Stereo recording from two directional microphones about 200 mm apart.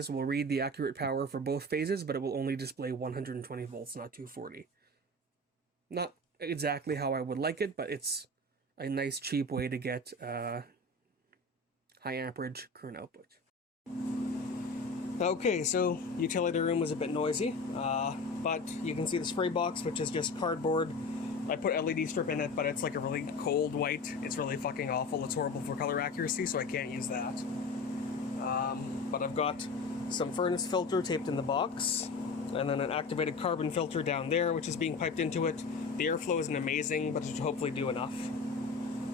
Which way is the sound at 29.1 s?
45° left (ahead or behind).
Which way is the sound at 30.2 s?
20° left (ahead or behind).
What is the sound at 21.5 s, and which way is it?
Speech, 45° left (ahead or behind).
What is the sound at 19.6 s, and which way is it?
Speech, 25° left (ahead or behind).